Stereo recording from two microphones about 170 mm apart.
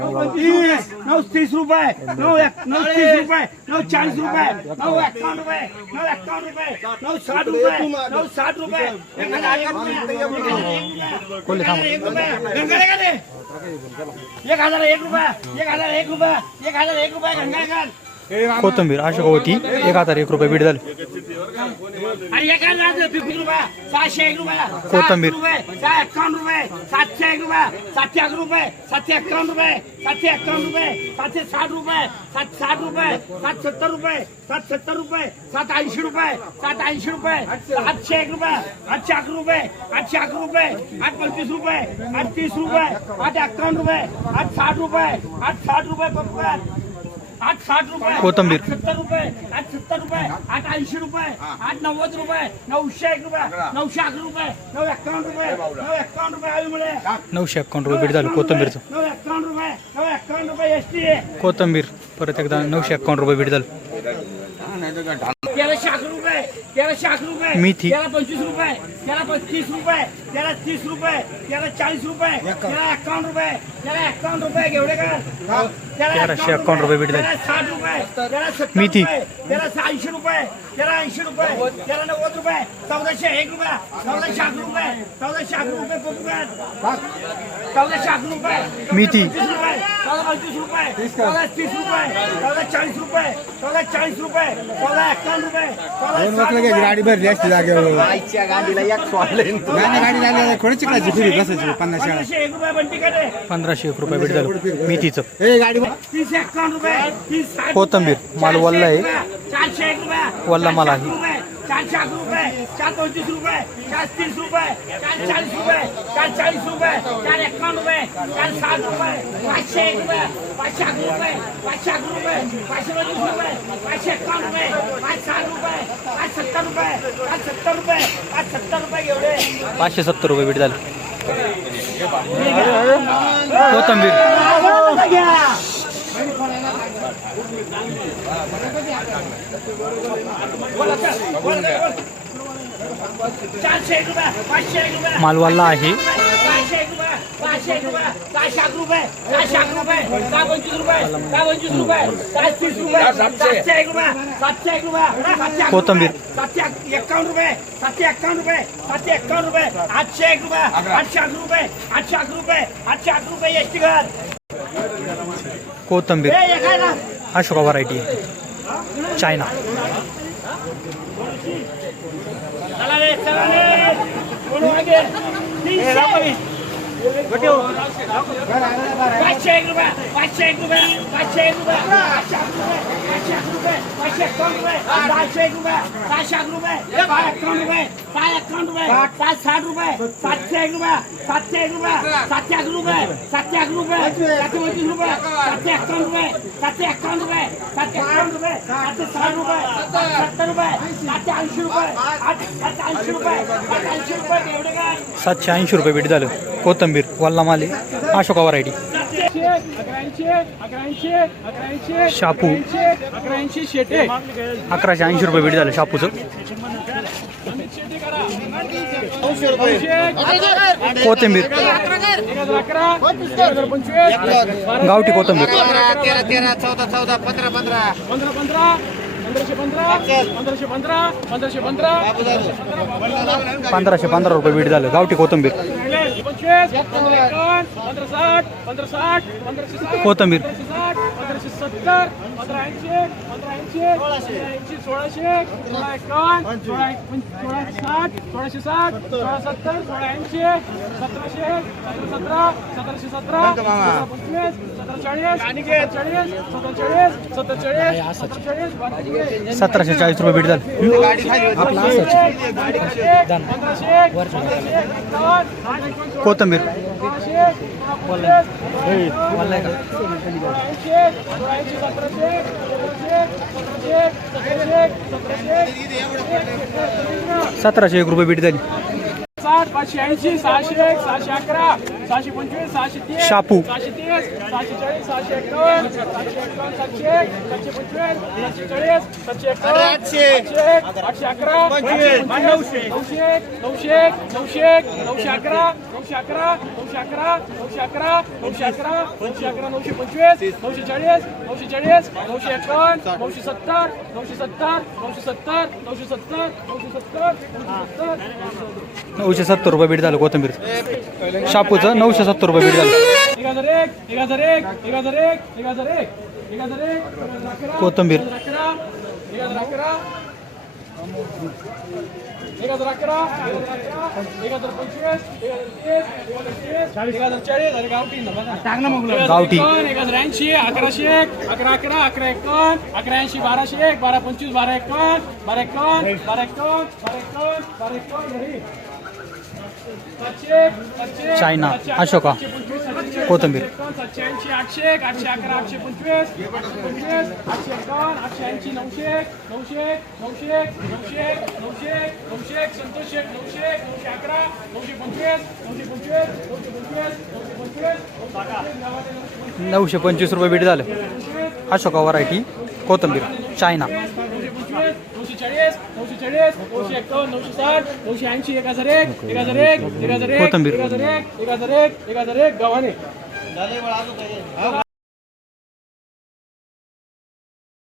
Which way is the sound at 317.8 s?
5° right (ahead or behind).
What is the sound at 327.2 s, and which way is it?
Speech, 45° right (ahead or behind).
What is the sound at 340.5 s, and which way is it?
Speech, 60° right (ahead or behind).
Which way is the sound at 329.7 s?
45° right (ahead or behind).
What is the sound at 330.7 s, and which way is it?
A man's voice, 55° right (ahead or behind).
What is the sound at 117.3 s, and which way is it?
Speech, 10° left (ahead or behind).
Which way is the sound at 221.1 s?
15° right (ahead or behind).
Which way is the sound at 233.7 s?
10° right (ahead or behind).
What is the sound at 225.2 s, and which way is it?
Speech, 60° right (ahead or behind).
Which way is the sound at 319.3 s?
25° right (ahead or behind).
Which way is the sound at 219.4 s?
60° right (ahead or behind).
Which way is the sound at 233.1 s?
30° right (ahead or behind).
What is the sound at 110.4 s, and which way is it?
Speech, 5° right (ahead or behind).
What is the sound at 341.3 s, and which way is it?
Speech, 25° right (ahead or behind).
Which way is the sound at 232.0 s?
90° right.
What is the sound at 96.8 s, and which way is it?
Speech, 70° right (ahead or behind).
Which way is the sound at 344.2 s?
60° right (ahead or behind).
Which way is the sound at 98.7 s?
5° left (ahead or behind).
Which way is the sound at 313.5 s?
35° right (ahead or behind).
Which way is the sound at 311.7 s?
5° right (ahead or behind).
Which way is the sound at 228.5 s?
35° left (ahead or behind).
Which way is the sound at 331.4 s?
25° right (ahead or behind).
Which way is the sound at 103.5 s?
10° right (ahead or behind).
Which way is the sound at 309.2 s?
15° right (ahead or behind).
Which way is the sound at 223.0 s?
65° right (ahead or behind).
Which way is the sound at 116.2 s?
10° right (ahead or behind).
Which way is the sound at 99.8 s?
90° right.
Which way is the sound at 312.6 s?
5° left (ahead or behind).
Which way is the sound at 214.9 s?
15° right (ahead or behind).